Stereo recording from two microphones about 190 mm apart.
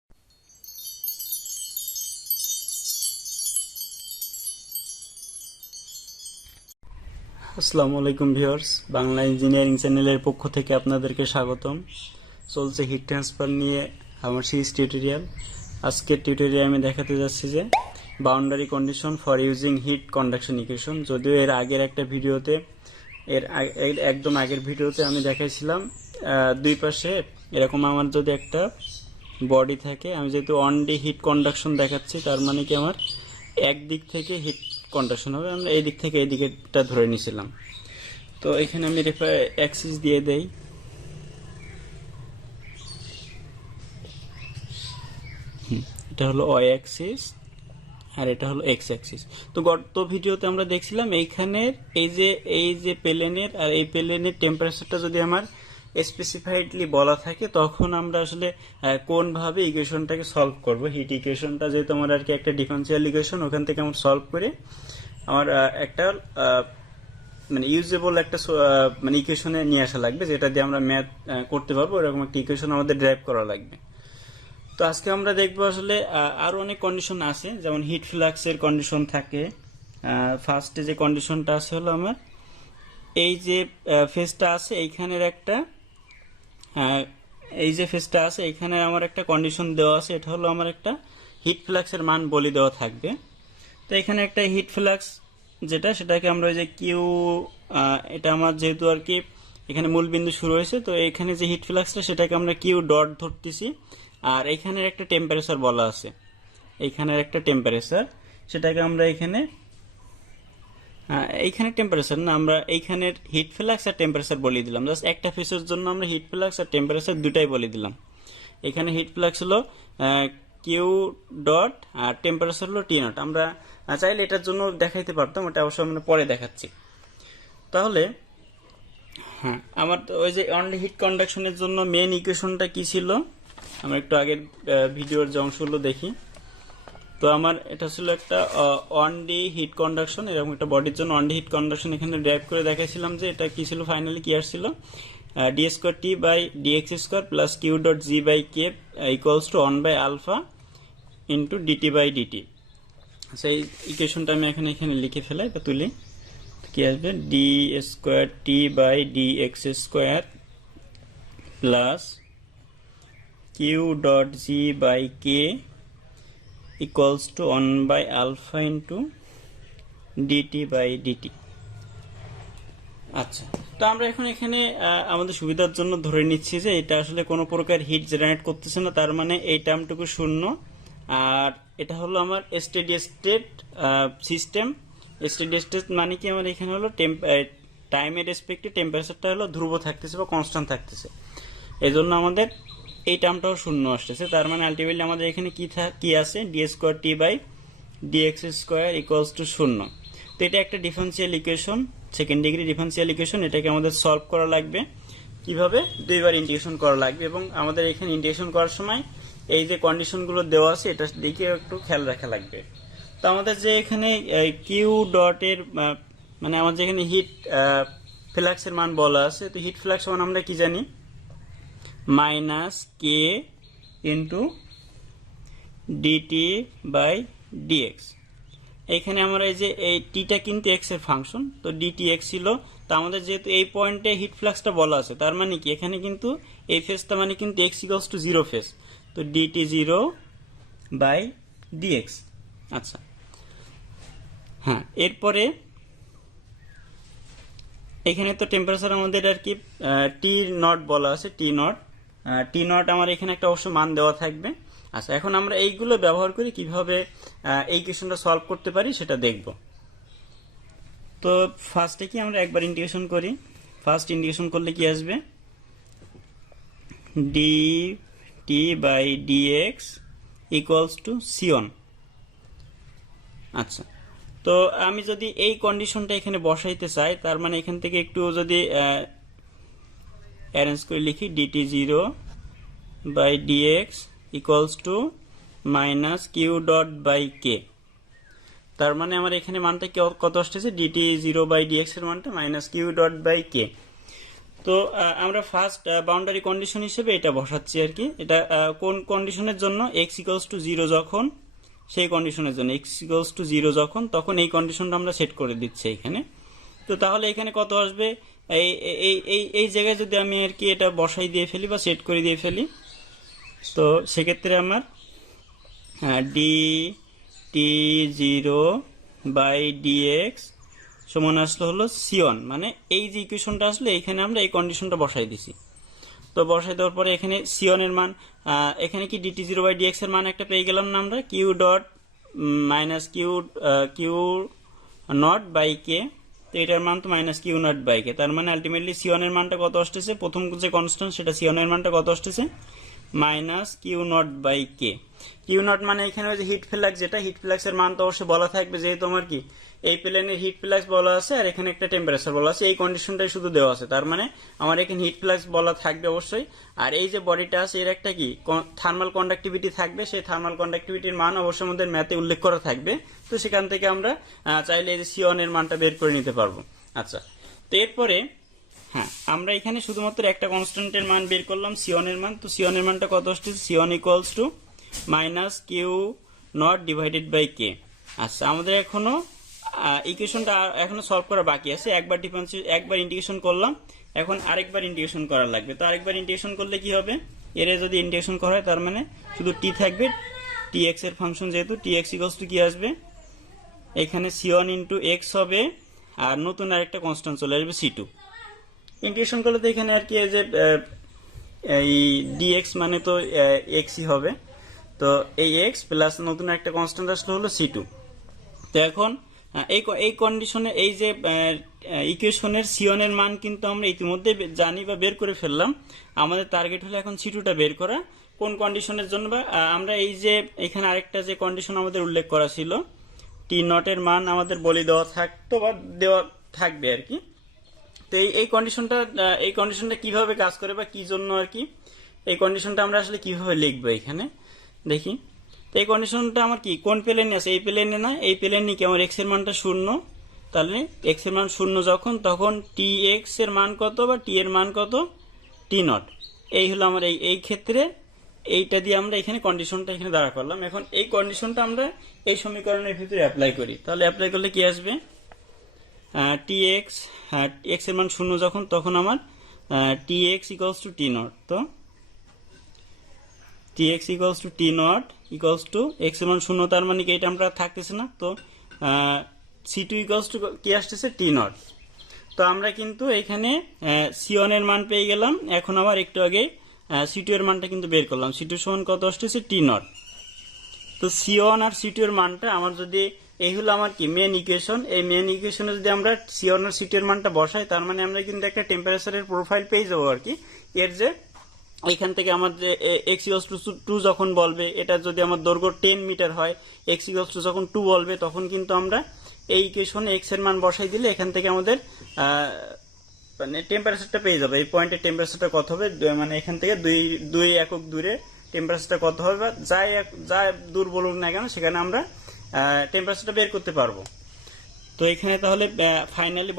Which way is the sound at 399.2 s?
20° right (ahead or behind).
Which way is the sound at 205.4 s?
25° right (ahead or behind).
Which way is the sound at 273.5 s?
30° right (ahead or behind).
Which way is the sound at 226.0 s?
35° right (ahead or behind).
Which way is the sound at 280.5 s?
30° right (ahead or behind).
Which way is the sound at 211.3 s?
20° right (ahead or behind).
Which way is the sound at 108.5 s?
60° right (ahead or behind).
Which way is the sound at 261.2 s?
45° right (ahead or behind).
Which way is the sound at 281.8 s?
35° right (ahead or behind).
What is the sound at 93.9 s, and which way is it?
Speech, 50° right (ahead or behind).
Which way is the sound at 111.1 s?
45° right (ahead or behind).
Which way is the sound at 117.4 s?
35° right (ahead or behind).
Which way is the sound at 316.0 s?
35° right (ahead or behind).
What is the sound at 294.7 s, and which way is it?
Speech, 40° right (ahead or behind).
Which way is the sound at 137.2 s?
30° right (ahead or behind).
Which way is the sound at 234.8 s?
35° right (ahead or behind).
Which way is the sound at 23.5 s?
20° right (ahead or behind).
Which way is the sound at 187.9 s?
35° right (ahead or behind).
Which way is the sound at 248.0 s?
35° right (ahead or behind).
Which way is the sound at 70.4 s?
20° right (ahead or behind).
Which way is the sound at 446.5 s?
30° right (ahead or behind).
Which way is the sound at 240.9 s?
50° right (ahead or behind).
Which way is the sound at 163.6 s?
45° right (ahead or behind).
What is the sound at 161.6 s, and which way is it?
A man's voice, 40° right (ahead or behind).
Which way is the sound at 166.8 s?
40° right (ahead or behind).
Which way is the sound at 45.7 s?
35° right (ahead or behind).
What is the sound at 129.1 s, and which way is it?
A man's voice, 35° right (ahead or behind).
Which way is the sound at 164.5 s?
45° right (ahead or behind).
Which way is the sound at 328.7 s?
30° right (ahead or behind).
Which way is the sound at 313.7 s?
40° right (ahead or behind).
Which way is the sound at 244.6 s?
35° right (ahead or behind).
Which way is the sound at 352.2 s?
25° right (ahead or behind).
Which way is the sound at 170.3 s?
40° right (ahead or behind).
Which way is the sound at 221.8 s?
25° right (ahead or behind).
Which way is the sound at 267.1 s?
45° right (ahead or behind).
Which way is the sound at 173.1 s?
30° right (ahead or behind).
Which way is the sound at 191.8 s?
30° right (ahead or behind).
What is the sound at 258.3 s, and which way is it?
Speech, 25° right (ahead or behind).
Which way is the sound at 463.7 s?
35° right (ahead or behind).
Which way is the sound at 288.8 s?
25° right (ahead or behind).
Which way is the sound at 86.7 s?
35° right (ahead or behind).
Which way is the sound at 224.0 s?
55° right (ahead or behind).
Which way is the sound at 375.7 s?
35° right (ahead or behind).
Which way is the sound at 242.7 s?
30° right (ahead or behind).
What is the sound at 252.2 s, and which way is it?
Speech, 55° right (ahead or behind).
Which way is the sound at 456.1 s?
30° right (ahead or behind).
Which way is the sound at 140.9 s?
30° right (ahead or behind).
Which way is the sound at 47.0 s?
35° right (ahead or behind).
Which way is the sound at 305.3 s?
35° right (ahead or behind).